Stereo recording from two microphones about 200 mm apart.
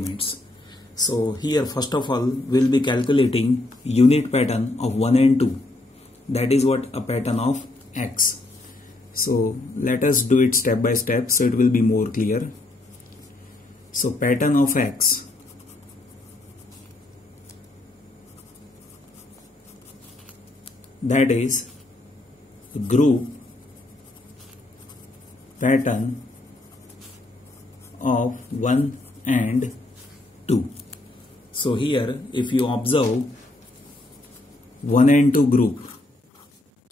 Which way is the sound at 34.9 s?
40° left (ahead or behind).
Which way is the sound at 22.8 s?
35° left (ahead or behind).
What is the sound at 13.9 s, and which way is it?
Speech, 40° left (ahead or behind).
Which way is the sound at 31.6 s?
25° left (ahead or behind).